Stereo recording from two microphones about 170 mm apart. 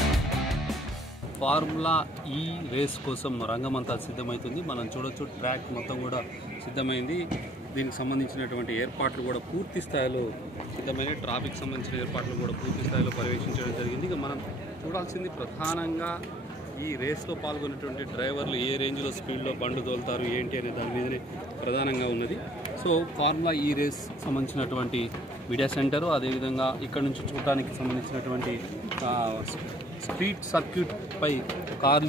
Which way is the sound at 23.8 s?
10° left (ahead or behind).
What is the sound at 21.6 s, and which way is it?
A man's voice, 70° left (ahead or behind).